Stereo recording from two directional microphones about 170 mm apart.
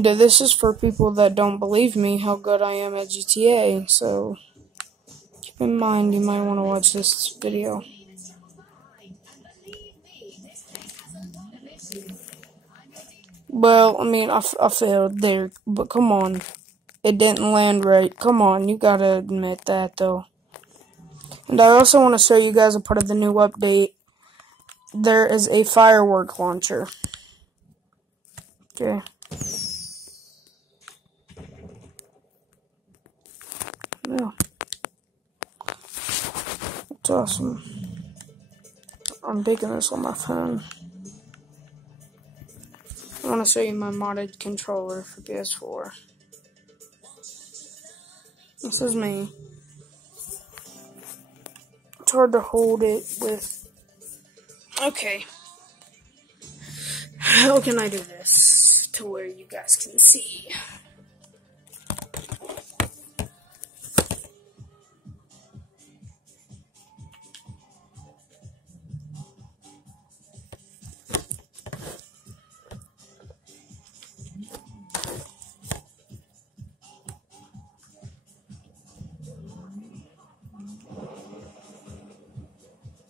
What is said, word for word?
This is for people that don't believe me how good I am at G T A, so keep in mind you might want to watch this video. Well, I mean, I, I failed there, but come on. It didn't land right. Come on, you gotta admit that, though. And I also want to show you guys a part of the new update. There is a firework launcher. Okay. Yeah. It's awesome. I'm taking this on my phone. I want to show you my modded controller for P S four. This is me. It's hard to hold it with. Okay. How can I do this to where you guys can see?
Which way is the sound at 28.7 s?
20° right (ahead or behind).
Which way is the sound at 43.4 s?
10° left (ahead or behind).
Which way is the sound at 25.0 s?
25° right (ahead or behind).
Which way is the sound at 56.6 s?
Centre (ahead or behind).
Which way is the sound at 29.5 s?
Centre (ahead or behind).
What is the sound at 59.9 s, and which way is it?
Music, 10° left (ahead or behind).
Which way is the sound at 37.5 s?
25° right (ahead or behind).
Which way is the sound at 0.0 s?
35° right (ahead or behind).